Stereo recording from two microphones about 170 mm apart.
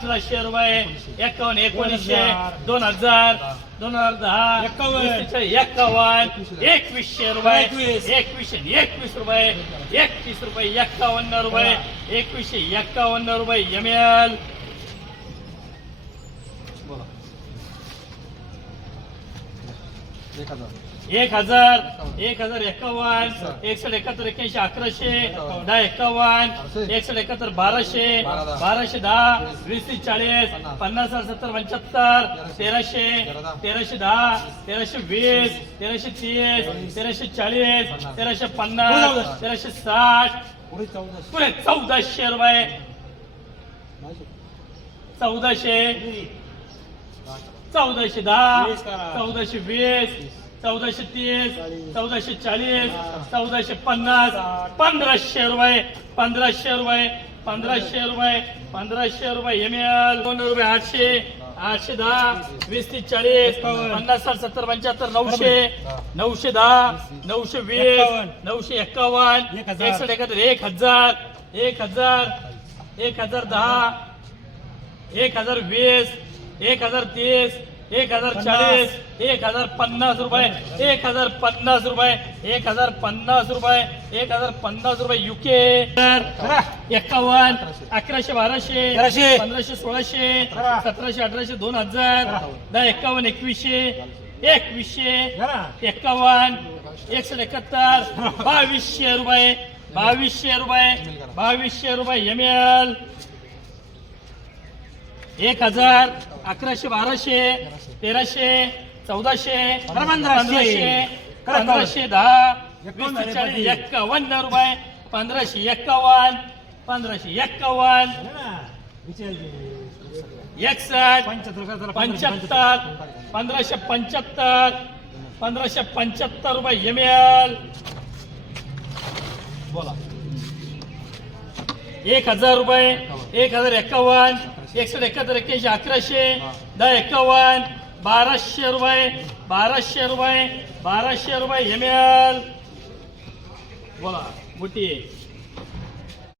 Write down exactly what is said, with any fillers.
पाचशे रुपये एक्कावन्न एकोणीसशे दोन हजार दोन हजार दहा एक्कावन्न एकवीसशे रुपये एकवीसशे एकवीस रुपये एकतीस रुपये एक्कावन्न रुपये एकवीसशे एक्कावन्न रुपये एम एल एक हजार एक हजार एक्कावन्न एकसठ एकाहत्तर एक्क्याऐंशी अकराशे दहा एक्कावन्न एकसठ एकाहत्तर बाराशे बाराशे दहा वीस तीस चाळीस पन्नास सत्तर पंच्याहत्तर तेराशे तेराशे दहा तेराशे वीस तेराशे तीस तेराशे चाळीस तेराशे पन्नास तेराशे साठ पुढे चौदाशे रुपये चौदाशे चौदाशे दहा चौदाशे वीस चौदाशे तीस चौदाशे चाळीस चौदाशे पन्नास पंधराशे रुपये पंधराशे रुपये पंधराशे रुपये पंधराशे रुपये एम एल दोन रुपये आठशे आठशे दहा वीस तीस चाळीस पन्नास साठ सत्तर पंच्याहत्तर नऊशे नऊशे दहा नऊशे वीस नऊशे एक्कावन्न एकसठ एकाहत्तर एक हजार एक हजार एक हजार दहा एक हजार वीस एक हजार तीस एक हजार चाळीस एक हजार पन्नास रुपये एक हजार पन्नास रुपये एक हजार पन्नास रुपये एक हजार पन्नास रुपये युके एक्कावन्न अकराशे बाराशे पंधराशे सोळाशे सतराशे अठराशे दोन हजार दहा एक्कावन्न एकवीसशे एकवीसशे एक्कावन्न एकशे एकाहत्तर बावीसशे रुपये बावीसशे रुपये बावीसशे रुपये एम एल एक हजार अकराशे बाराशे तेराशे चौदाशे पंधराशे पंधराशे दहा वीस चाळीस एक्कावन्न रुपये पंधराशे एक्कावन्न पंधराशे एक्कावन्न एकसठ पंच्याहत्तर पंधराशे पंच्याहत्तर पंधराशे पंच्याहत्तर रुपये एम एल बोला एक हजार रुपये एक हजार एक्कावन्न एकसठ एकाहत्तर एक्क्याऐंशी अकराशे दहा एक्कावन्न बाराशे रुपये बाराशे रुपये बाराशे रुपये एम एल बोला मोठी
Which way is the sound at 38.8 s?
Centre (ahead or behind).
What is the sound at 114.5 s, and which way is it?
A man's voice, centre (ahead or behind).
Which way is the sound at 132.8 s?
20° left (ahead or behind).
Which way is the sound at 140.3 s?
20° left (ahead or behind).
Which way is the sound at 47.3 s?
20° left (ahead or behind).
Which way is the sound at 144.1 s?
Centre (ahead or behind).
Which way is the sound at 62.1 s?
Centre (ahead or behind).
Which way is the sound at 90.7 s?
Centre (ahead or behind).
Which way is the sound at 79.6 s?
20° left (ahead or behind).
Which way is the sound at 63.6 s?
40° left (ahead or behind).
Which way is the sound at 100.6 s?
Centre (ahead or behind).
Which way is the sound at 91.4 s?
20° left (ahead or behind).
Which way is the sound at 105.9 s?
20° left (ahead or behind).